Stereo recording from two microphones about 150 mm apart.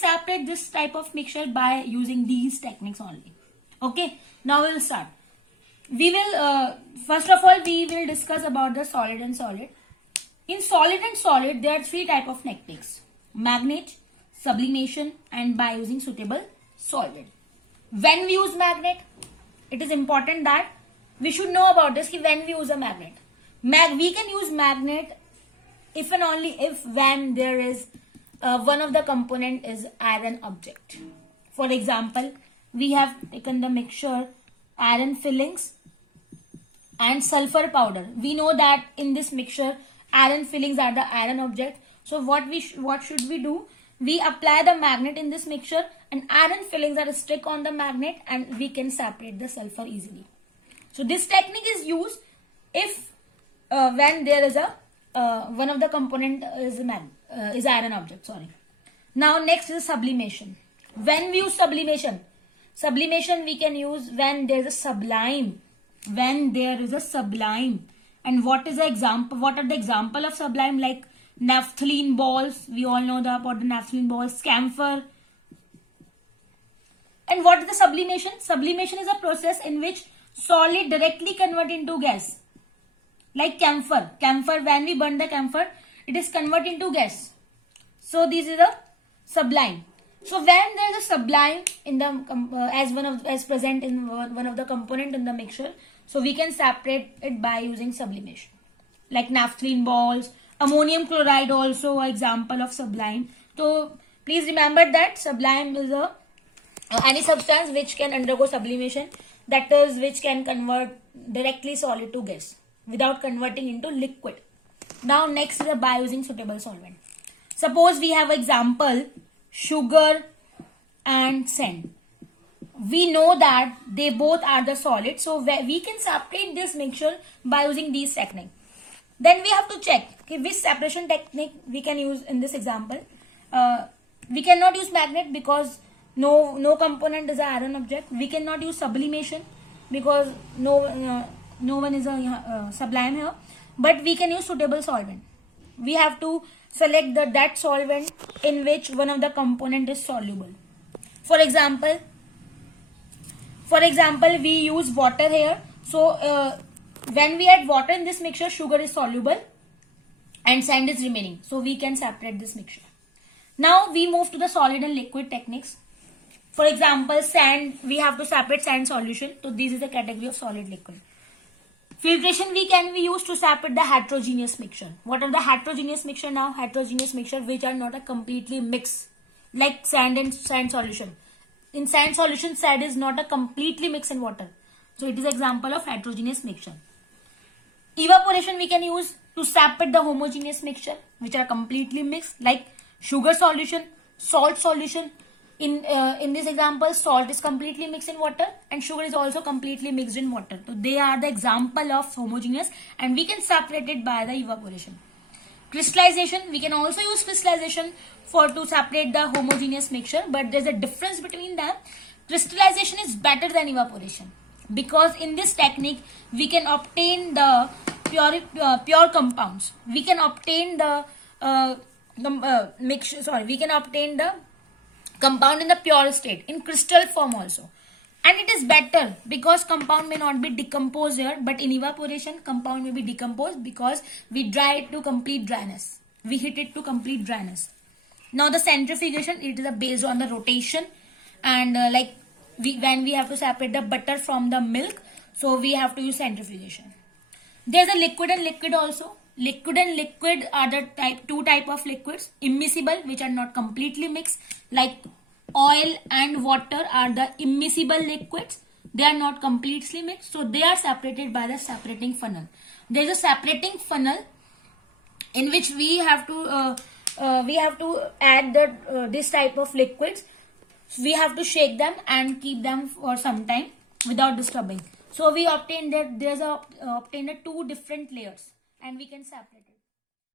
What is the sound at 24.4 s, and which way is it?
A woman's voice, 50° left (ahead or behind).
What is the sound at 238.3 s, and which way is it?
A woman's voice, 90° left.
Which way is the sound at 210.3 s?
80° left.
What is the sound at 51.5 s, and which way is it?
A woman's voice, 75° left (ahead or behind).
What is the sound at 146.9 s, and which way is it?
A woman's voice, 45° left (ahead or behind).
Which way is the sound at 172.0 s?
50° left (ahead or behind).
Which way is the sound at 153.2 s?
70° left (ahead or behind).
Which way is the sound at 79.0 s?
45° left (ahead or behind).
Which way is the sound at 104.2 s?
70° left (ahead or behind).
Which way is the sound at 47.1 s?
70° left (ahead or behind).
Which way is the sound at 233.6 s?
75° left (ahead or behind).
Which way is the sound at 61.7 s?
65° left (ahead or behind).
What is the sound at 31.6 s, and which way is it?
A woman's voice, 50° left (ahead or behind).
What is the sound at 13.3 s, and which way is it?
A woman's voice, 60° left (ahead or behind).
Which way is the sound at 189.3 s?
50° left (ahead or behind).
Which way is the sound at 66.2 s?
50° left (ahead or behind).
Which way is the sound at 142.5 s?
40° left (ahead or behind).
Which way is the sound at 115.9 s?
45° left (ahead or behind).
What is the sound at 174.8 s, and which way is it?
A woman's voice, 40° left (ahead or behind).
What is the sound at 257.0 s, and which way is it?
A woman's voice, 80° left.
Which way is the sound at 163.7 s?
40° left (ahead or behind).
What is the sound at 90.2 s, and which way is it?
Speech, 65° left (ahead or behind).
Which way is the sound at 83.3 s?
45° left (ahead or behind).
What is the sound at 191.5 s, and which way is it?
Speech, 50° left (ahead or behind).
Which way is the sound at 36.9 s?
40° left (ahead or behind).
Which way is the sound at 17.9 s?
50° left (ahead or behind).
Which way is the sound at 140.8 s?
55° left (ahead or behind).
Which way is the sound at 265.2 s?
80° left.